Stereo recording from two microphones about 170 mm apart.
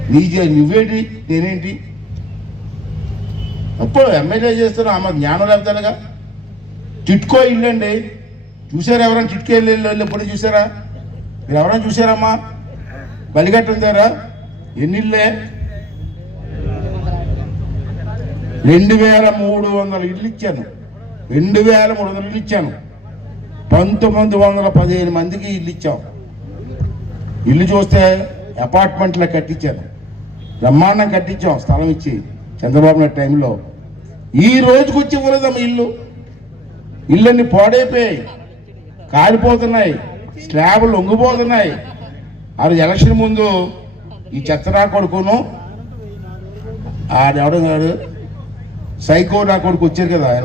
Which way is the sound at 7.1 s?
30° right (ahead or behind).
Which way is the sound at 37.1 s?
35° right (ahead or behind).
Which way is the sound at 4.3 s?
30° right (ahead or behind).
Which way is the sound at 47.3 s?
35° right (ahead or behind).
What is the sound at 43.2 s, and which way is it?
A man's voice, 85° right.